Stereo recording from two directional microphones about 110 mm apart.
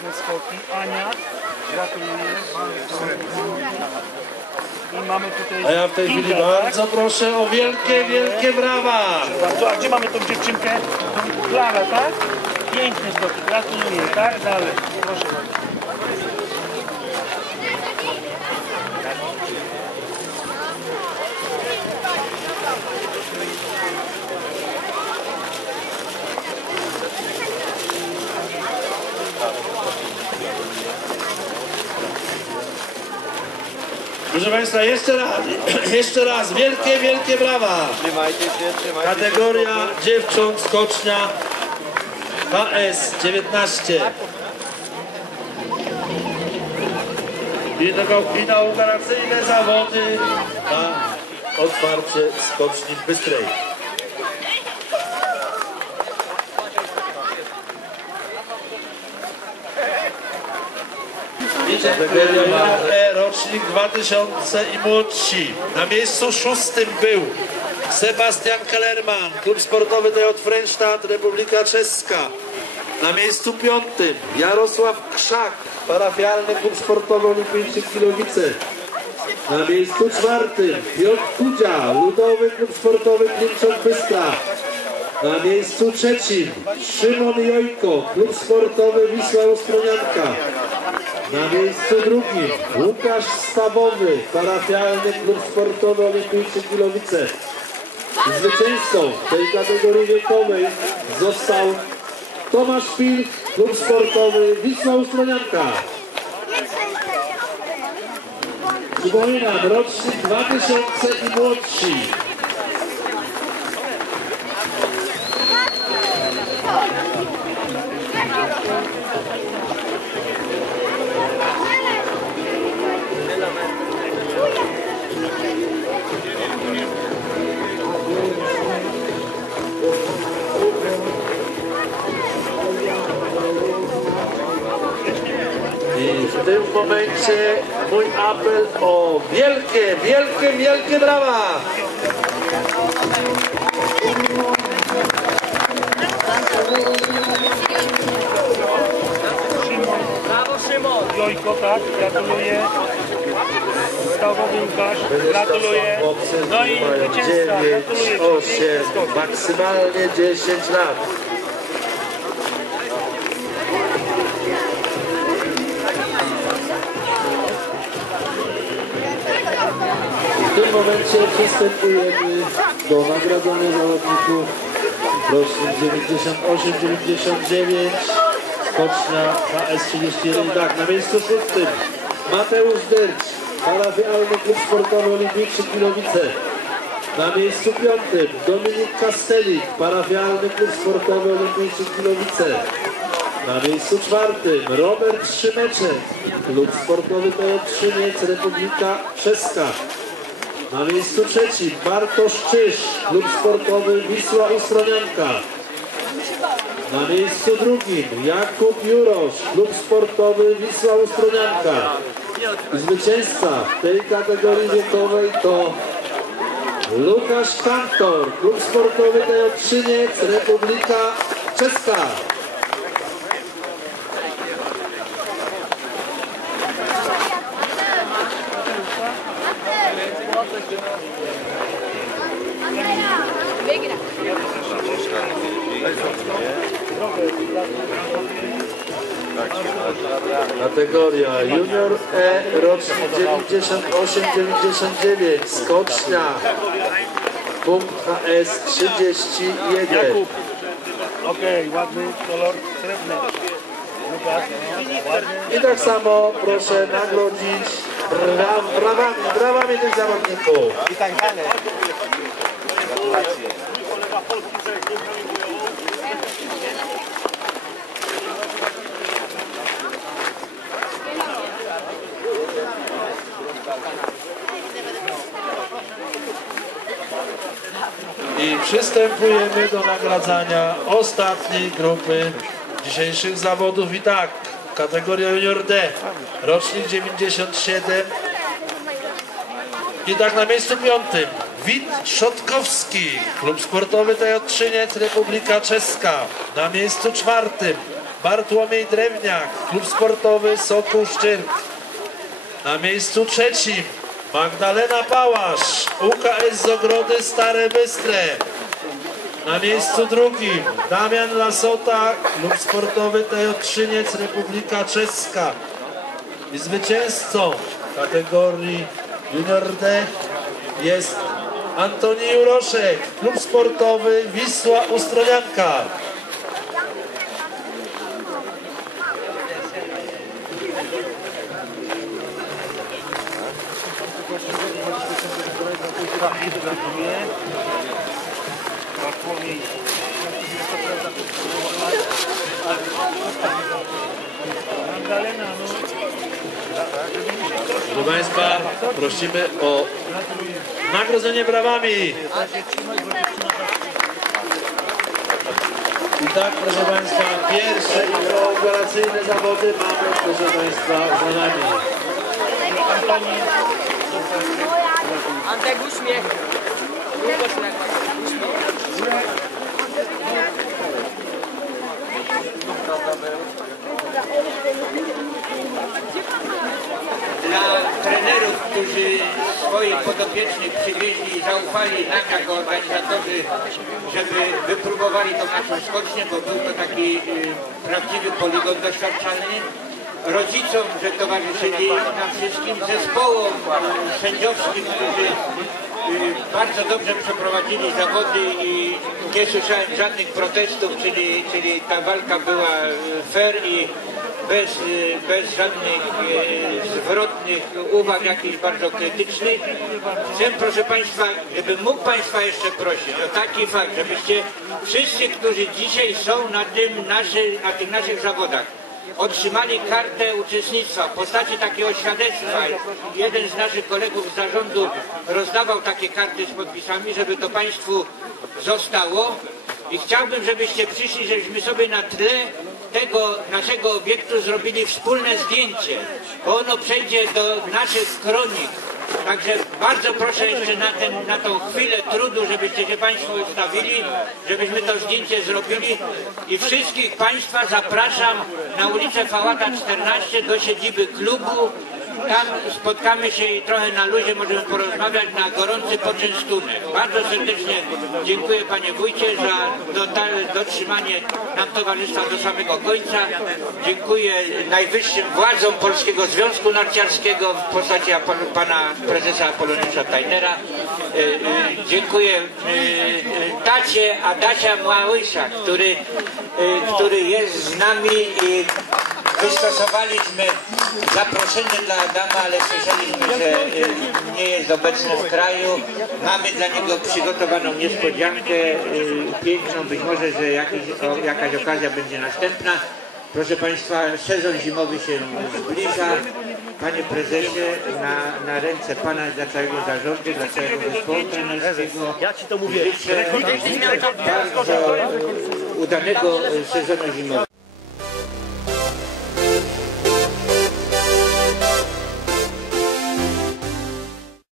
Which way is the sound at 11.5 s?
15° right (ahead or behind).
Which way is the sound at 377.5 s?
15° right (ahead or behind).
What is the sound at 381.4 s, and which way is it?
A man's voice, 15° right (ahead or behind).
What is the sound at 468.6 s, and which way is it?
A man's voice, 30° right (ahead or behind).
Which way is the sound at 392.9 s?
15° right (ahead or behind).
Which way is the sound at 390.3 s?
15° right (ahead or behind).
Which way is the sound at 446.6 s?
15° right (ahead or behind).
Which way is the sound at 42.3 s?
Centre (ahead or behind).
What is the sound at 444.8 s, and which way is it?
A man's voice, 15° right (ahead or behind).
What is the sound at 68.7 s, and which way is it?
Speech, 15° left (ahead or behind).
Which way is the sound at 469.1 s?
15° right (ahead or behind).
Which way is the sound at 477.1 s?
30° right (ahead or behind).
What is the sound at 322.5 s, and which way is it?
Speech, centre (ahead or behind).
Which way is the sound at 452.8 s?
15° right (ahead or behind).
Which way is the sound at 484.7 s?
15° left (ahead or behind).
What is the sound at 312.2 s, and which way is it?
Speech, 20° right (ahead or behind).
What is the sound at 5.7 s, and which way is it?
A man's voice, 5° right (ahead or behind).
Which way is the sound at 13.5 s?
5° right (ahead or behind).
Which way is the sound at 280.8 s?
10° left (ahead or behind).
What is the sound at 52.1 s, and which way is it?
Speech, 15° left (ahead or behind).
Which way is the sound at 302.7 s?
5° left (ahead or behind).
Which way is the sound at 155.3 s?
15° left (ahead or behind).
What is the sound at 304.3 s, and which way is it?
Speech, 5° right (ahead or behind).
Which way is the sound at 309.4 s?
5° right (ahead or behind).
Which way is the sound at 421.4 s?
20° right (ahead or behind).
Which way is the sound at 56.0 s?
45° right (ahead or behind).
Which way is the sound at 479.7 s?
15° left (ahead or behind).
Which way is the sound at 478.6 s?
25° left (ahead or behind).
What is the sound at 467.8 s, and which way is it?
A man's voice, 15° right (ahead or behind).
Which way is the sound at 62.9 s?
10° left (ahead or behind).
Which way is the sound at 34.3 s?
Centre (ahead or behind).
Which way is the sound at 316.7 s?
5° right (ahead or behind).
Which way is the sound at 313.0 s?
Centre (ahead or behind).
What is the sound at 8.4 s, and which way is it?
A man's voice, centre (ahead or behind).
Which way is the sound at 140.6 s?
10° right (ahead or behind).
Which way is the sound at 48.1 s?
20° left (ahead or behind).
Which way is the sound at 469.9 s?
20° right (ahead or behind).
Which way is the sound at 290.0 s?
10° left (ahead or behind).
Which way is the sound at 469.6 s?
30° right (ahead or behind).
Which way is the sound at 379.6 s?
15° right (ahead or behind).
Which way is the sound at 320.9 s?
Centre (ahead or behind).